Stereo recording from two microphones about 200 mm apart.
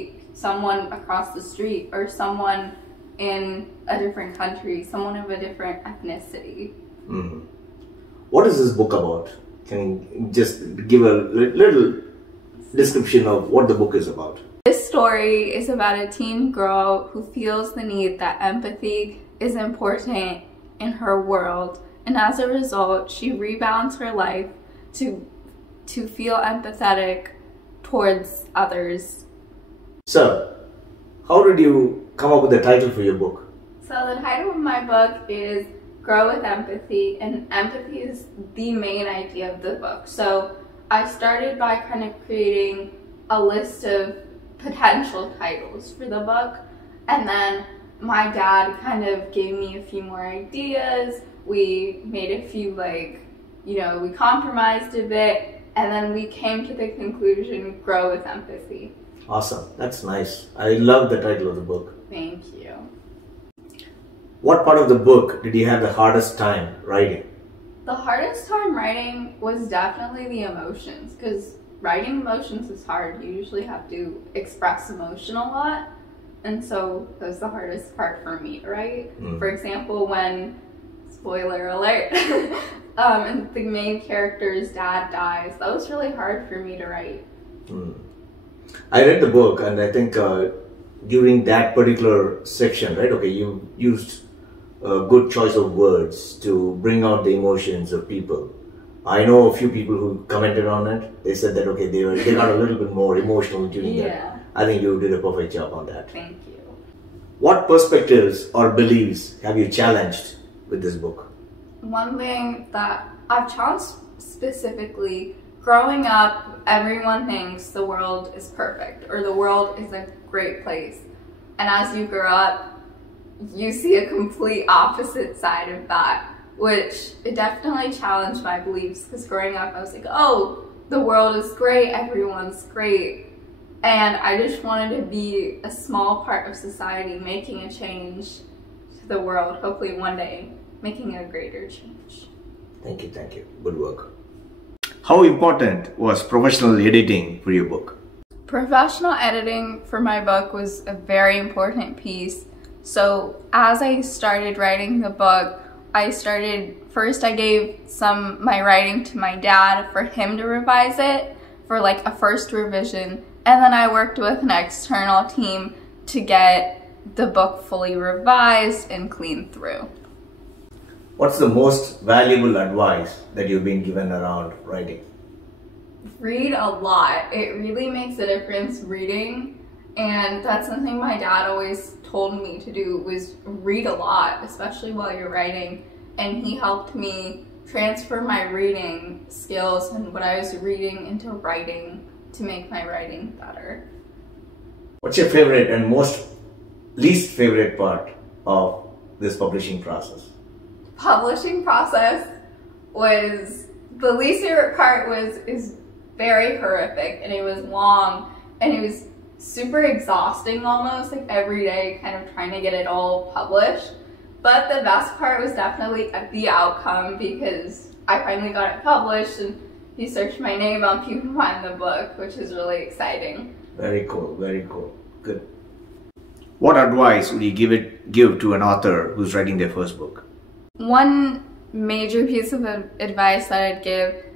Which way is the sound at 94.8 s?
15° right (ahead or behind).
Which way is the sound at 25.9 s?
5° left (ahead or behind).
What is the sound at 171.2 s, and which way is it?
Speech, 15° right (ahead or behind).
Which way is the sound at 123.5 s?
15° left (ahead or behind).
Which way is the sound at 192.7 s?
15° left (ahead or behind).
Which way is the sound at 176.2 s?
15° left (ahead or behind).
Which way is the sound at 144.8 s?
5° right (ahead or behind).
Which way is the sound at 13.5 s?
15° right (ahead or behind).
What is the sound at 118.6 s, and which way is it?
A woman's voice, 15° left (ahead or behind).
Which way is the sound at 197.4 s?
10° right (ahead or behind).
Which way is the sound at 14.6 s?
5° left (ahead or behind).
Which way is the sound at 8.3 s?
15° right (ahead or behind).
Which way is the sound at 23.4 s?
5° left (ahead or behind).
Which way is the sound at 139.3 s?
15° left (ahead or behind).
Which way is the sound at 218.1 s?
15° left (ahead or behind).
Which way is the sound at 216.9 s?
15° left (ahead or behind).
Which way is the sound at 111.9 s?
15° left (ahead or behind).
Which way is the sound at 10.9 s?
15° right (ahead or behind).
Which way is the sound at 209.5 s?
15° left (ahead or behind).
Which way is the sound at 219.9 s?
15° left (ahead or behind).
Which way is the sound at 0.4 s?
10° left (ahead or behind).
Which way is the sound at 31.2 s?
15° right (ahead or behind).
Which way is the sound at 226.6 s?
Centre (ahead or behind).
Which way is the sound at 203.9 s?
15° left (ahead or behind).